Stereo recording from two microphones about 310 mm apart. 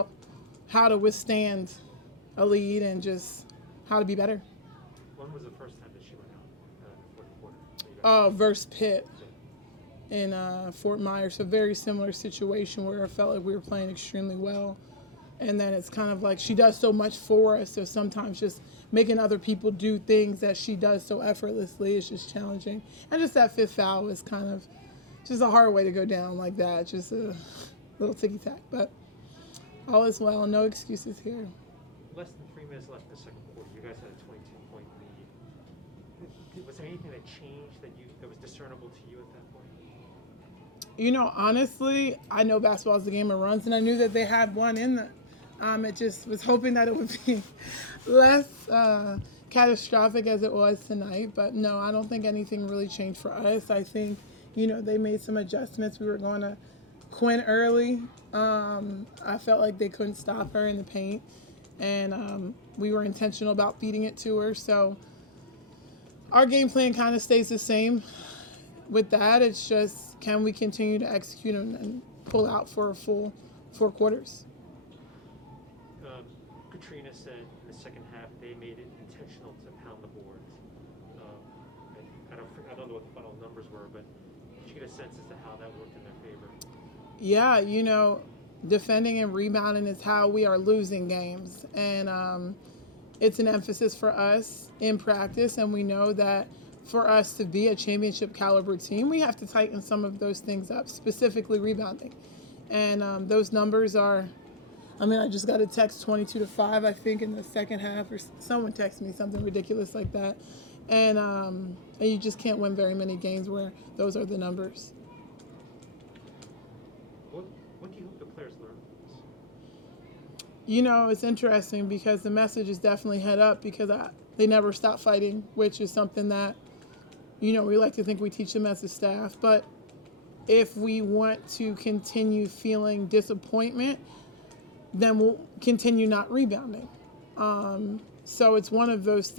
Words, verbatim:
how to withstand a lead and just how to be better. When was the first time that she went out uh, in the fourth quarter? Uh, versus Pitt in uh, Fort Myers. A very similar situation where I felt like we were playing extremely well. And then it's kind of like she does so much for us, so sometimes just making other people do things that she does so effortlessly is just challenging. And just that fifth foul is kind of just a hard way to go down like that, just a little ticky-tack. But all is well, no excuses here. Less than three minutes left in the second quarter. You guys had a twenty-two point lead. Was there anything that changed that you that was discernible to you at that point? You know, honestly, I know basketball is the game of runs, and I knew that they had one in the Um, it just was hoping that it would be less uh, catastrophic as it was tonight. But no, I don't think anything really changed for us. I think, you know, they made some adjustments. We were going to Quinn early. Um, I felt like they couldn't stop her in the paint. And um, we were intentional about feeding it to her. So our game plan kind of stays the same. With that, it's just, can we continue to execute and, and pull out for a full four quarters? Katrina said in the second half they made it intentional to pound the boards. Um, I, I don't I don't know what the final numbers were, but did you get a sense as to how that worked in their favor? Yeah, you know, defending and rebounding is how we are losing games. And um, it's an emphasis for us in practice, and we know that for us to be a championship caliber team, we have to tighten some of those things up, specifically rebounding. And um, those numbers are, I mean, I just got a text twenty-two to five, I think, in the second half, or someone texted me something ridiculous like that. And, um, and you just can't win very many games where those are the numbers. What, what do you hope the players learn from this? You know, it's interesting because the message is definitely head up because I, they never stop fighting, which is something that, you know, we like to think we teach them as a staff. But if we want to continue feeling disappointment, then we'll continue not rebounding. Um, so it's one of those things.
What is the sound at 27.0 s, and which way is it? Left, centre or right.
Speech, left.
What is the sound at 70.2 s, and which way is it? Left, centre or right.
Speech, left.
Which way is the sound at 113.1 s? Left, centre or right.
Left.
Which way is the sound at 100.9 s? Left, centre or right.
Left.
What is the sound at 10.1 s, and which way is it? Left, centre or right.
Speech, left.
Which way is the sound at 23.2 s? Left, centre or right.
Left.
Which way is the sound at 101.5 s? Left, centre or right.
Left.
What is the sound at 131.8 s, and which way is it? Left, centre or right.
Speech, left.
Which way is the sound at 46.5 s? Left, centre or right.
Left.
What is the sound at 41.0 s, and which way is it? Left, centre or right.
A man's voice, left.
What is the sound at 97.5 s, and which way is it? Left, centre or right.
Speech, left.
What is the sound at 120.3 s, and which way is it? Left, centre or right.
Speech, left.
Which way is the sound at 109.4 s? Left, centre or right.
Left.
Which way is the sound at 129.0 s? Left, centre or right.
Left.